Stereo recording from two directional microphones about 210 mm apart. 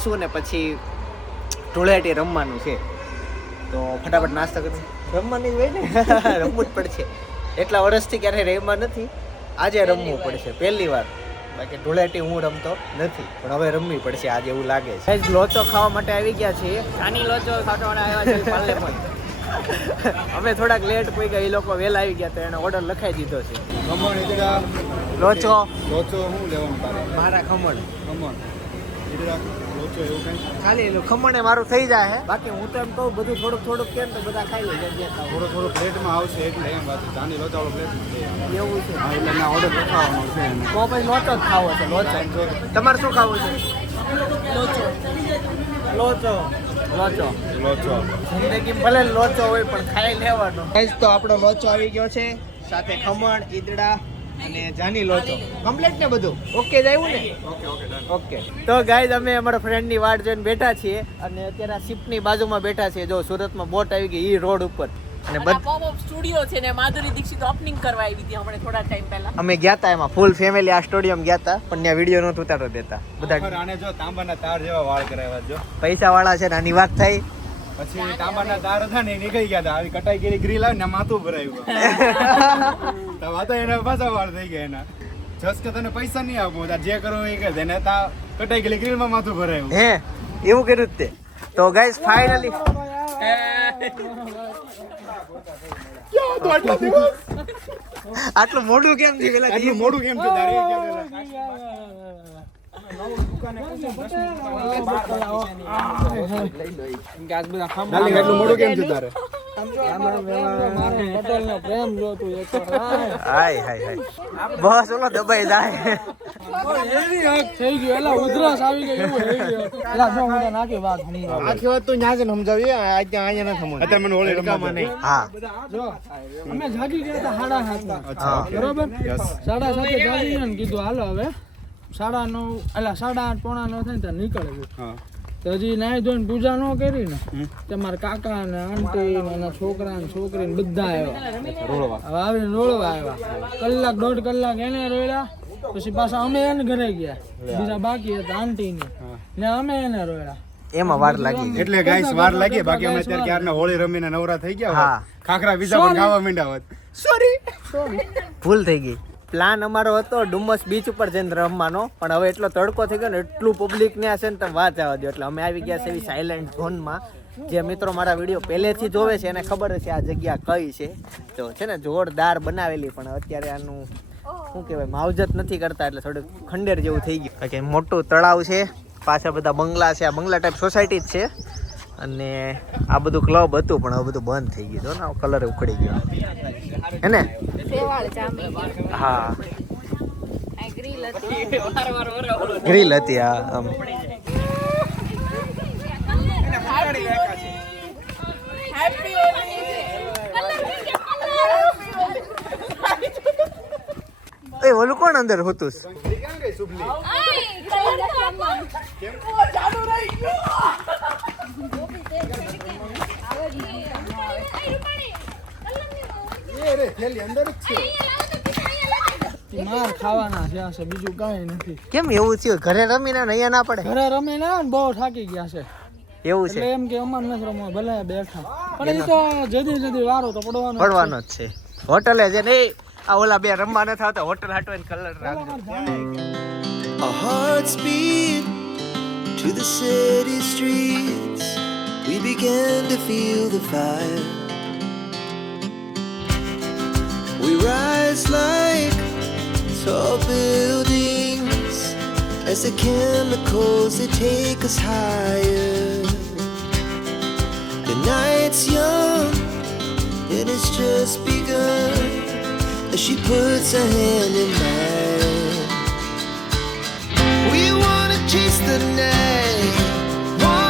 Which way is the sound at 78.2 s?
Centre (ahead or behind).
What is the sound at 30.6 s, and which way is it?
Speech, 45° right (ahead or behind).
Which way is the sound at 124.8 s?
15° right (ahead or behind).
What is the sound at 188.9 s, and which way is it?
Speech, 10° right (ahead or behind).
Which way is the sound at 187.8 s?
15° left (ahead or behind).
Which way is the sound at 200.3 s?
Centre (ahead or behind).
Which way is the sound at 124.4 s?
Centre (ahead or behind).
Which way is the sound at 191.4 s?
Centre (ahead or behind).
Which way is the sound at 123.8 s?
45° right (ahead or behind).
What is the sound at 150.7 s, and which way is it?
Speech, 15° right (ahead or behind).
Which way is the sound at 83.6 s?
Centre (ahead or behind).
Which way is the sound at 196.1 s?
50° right (ahead or behind).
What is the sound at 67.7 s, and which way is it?
Speech, 25° right (ahead or behind).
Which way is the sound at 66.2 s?
25° right (ahead or behind).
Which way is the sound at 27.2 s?
45° right (ahead or behind).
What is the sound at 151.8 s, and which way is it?
Speech, centre (ahead or behind).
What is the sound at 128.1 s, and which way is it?
Speech, 15° right (ahead or behind).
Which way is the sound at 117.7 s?
5° right (ahead or behind).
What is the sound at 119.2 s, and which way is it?
Speech, 15° right (ahead or behind).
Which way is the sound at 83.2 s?
20° left (ahead or behind).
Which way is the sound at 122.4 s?
Centre (ahead or behind).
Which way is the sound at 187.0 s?
20° right (ahead or behind).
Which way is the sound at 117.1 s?
45° right (ahead or behind).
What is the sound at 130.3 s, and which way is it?
Speech, centre (ahead or behind).